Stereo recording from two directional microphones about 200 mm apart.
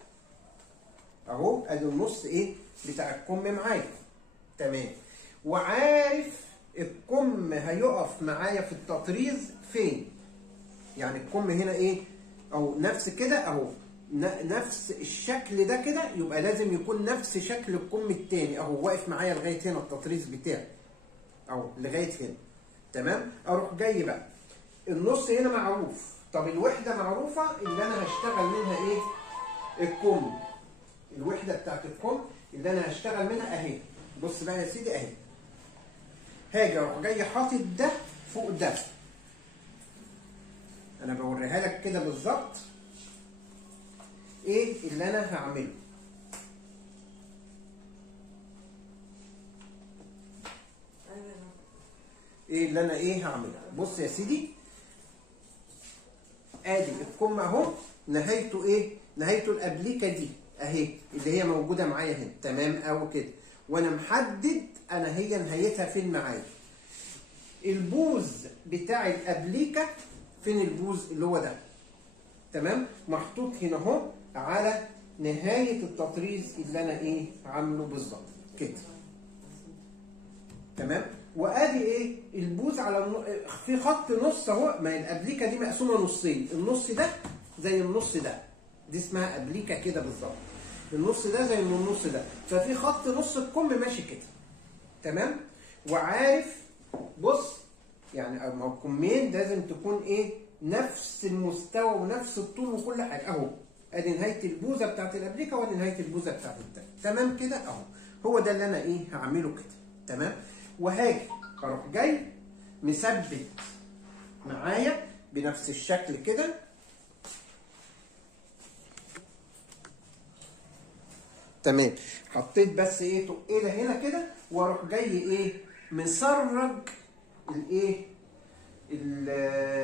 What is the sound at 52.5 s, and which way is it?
A man's voice, 15° right (ahead or behind).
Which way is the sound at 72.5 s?
10° right (ahead or behind).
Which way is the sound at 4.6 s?
10° right (ahead or behind).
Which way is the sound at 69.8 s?
15° right (ahead or behind).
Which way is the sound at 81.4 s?
10° right (ahead or behind).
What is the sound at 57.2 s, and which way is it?
A man's voice, 5° right (ahead or behind).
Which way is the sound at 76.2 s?
10° right (ahead or behind).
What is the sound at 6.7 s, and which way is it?
A man's voice, 10° right (ahead or behind).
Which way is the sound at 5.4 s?
25° right (ahead or behind).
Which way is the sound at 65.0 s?
15° right (ahead or behind).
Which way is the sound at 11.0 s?
10° right (ahead or behind).